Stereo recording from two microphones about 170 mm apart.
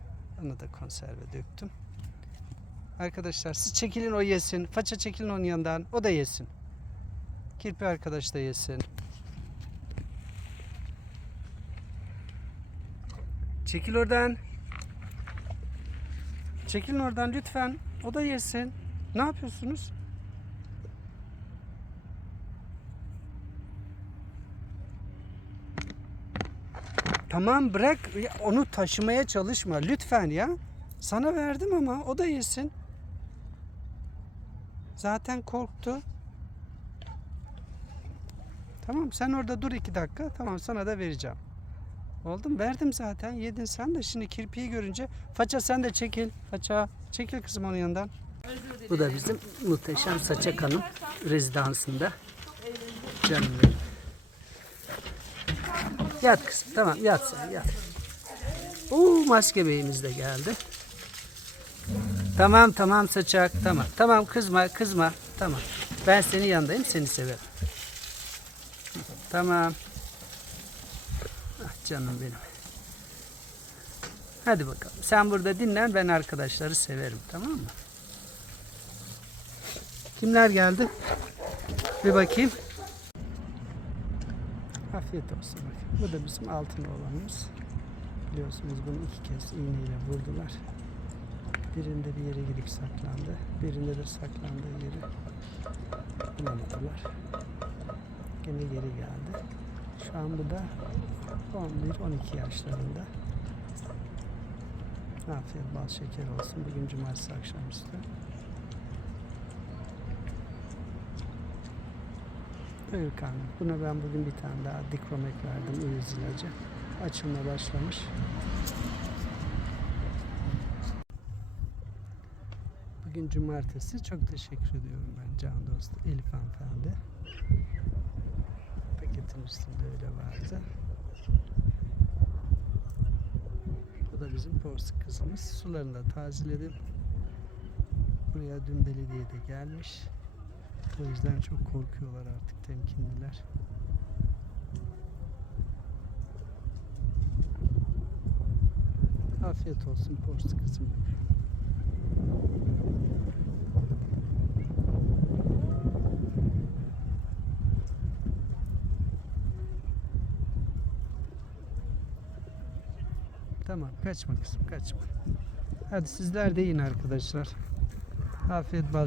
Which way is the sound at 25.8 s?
15° right (ahead or behind).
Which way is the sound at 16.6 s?
15° right (ahead or behind).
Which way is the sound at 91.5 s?
90° left.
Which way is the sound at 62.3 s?
10° right (ahead or behind).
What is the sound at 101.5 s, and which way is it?
Speech, 10° right (ahead or behind).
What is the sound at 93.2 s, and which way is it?
Speech, 5° right (ahead or behind).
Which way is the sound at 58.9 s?
10° right (ahead or behind).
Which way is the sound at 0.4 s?
Centre (ahead or behind).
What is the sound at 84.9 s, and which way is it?
Speech, 10° right (ahead or behind).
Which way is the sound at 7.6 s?
5° right (ahead or behind).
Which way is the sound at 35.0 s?
Centre (ahead or behind).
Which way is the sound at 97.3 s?
5° left (ahead or behind).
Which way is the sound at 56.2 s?
15° right (ahead or behind).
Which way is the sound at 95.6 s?
5° left (ahead or behind).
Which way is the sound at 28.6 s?
15° right (ahead or behind).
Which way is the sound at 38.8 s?
5° right (ahead or behind).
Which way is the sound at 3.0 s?
5° right (ahead or behind).